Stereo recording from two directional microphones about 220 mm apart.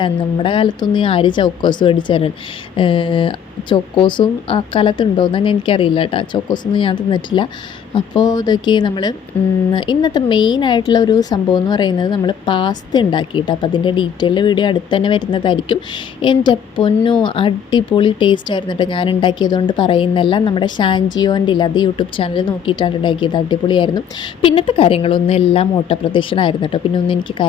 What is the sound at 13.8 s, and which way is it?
Speech, 20° left (ahead or behind).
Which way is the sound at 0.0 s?
20° left (ahead or behind).